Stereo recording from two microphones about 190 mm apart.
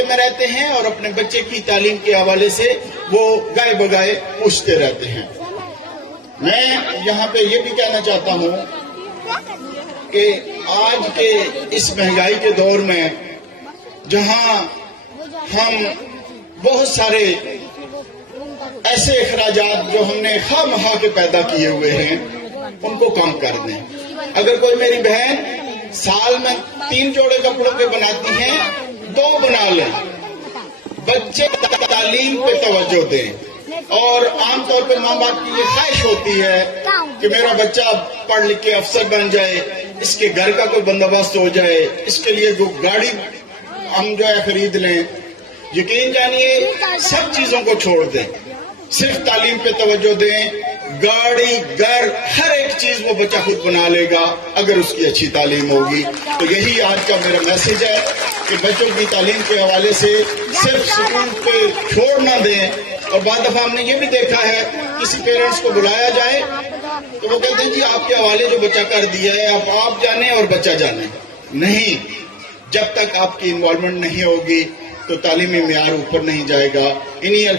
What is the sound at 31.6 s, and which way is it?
Speech, 45° left (ahead or behind).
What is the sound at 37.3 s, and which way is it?
Speech, 45° left (ahead or behind).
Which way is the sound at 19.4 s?
45° left (ahead or behind).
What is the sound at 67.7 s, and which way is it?
A man's voice, 50° left (ahead or behind).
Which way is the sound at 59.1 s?
45° left (ahead or behind).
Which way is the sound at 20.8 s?
45° left (ahead or behind).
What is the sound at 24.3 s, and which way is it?
Speech, 50° left (ahead or behind).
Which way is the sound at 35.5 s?
Centre (ahead or behind).